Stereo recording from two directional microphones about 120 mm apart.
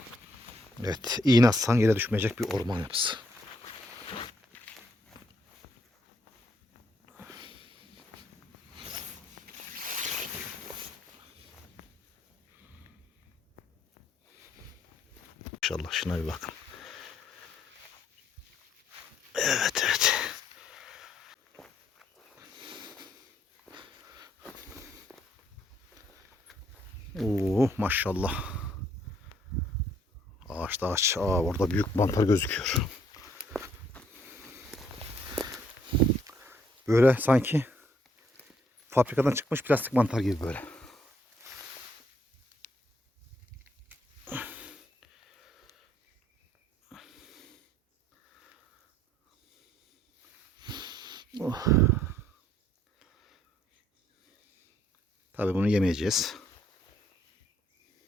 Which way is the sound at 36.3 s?
20° right (ahead or behind).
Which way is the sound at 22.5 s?
40° right (ahead or behind).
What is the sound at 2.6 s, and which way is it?
Speech, 40° right (ahead or behind).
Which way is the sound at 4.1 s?
50° left (ahead or behind).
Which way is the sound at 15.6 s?
5° left (ahead or behind).